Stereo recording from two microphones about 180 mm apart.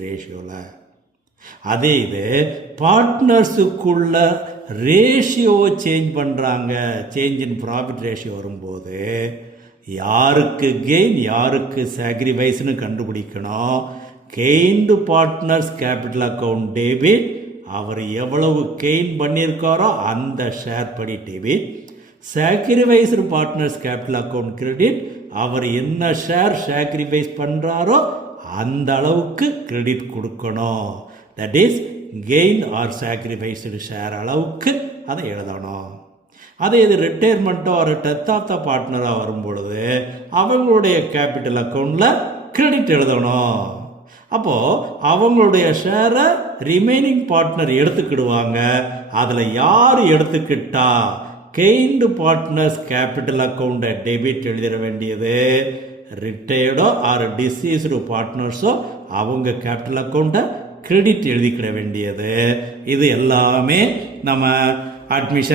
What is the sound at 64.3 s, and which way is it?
Mantra, 55° right (ahead or behind).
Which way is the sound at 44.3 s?
50° right (ahead or behind).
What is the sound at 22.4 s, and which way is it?
A man's voice, 45° right (ahead or behind).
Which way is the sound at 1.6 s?
50° right (ahead or behind).